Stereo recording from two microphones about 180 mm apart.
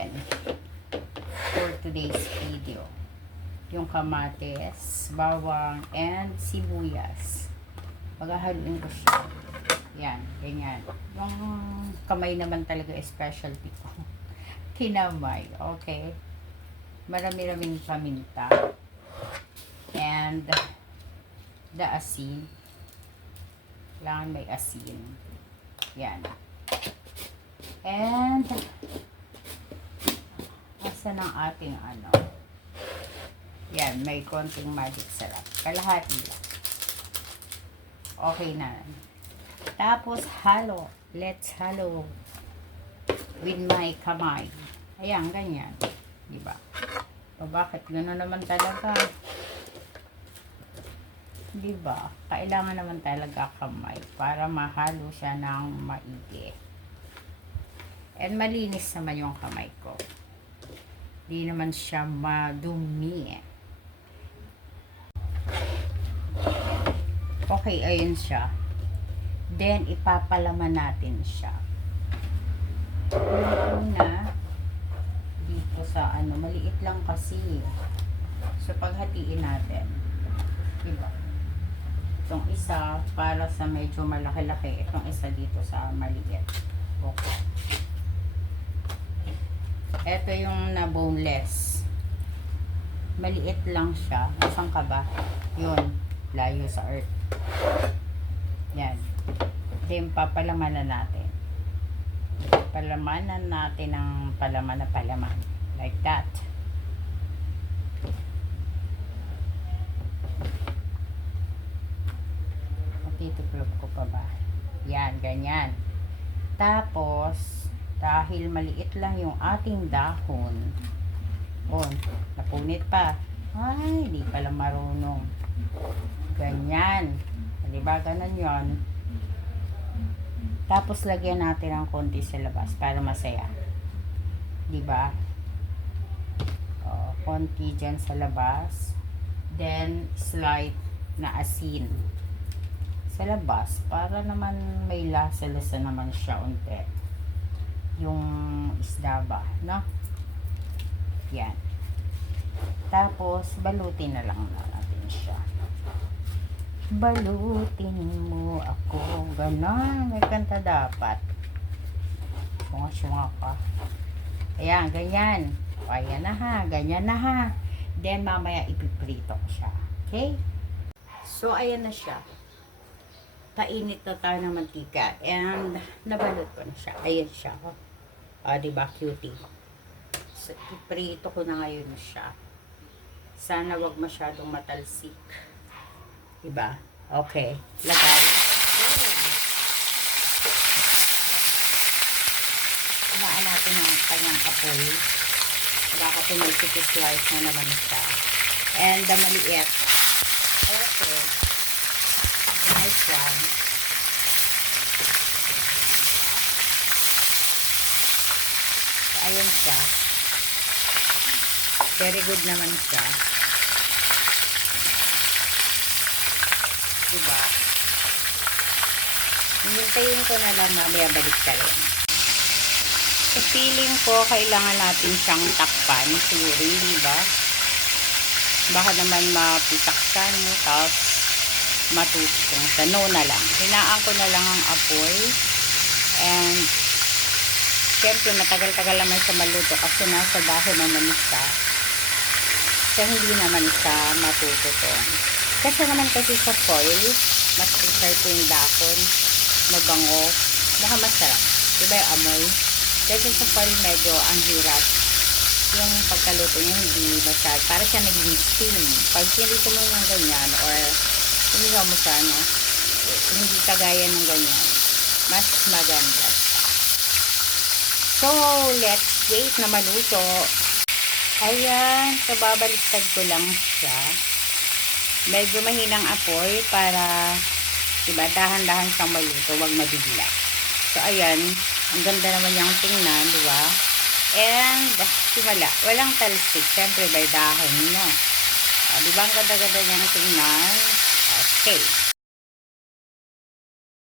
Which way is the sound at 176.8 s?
85° right.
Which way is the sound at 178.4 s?
70° right (ahead or behind).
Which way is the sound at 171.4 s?
90° right.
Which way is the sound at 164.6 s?
50° right (ahead or behind).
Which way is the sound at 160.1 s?
50° right (ahead or behind).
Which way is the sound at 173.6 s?
80° right.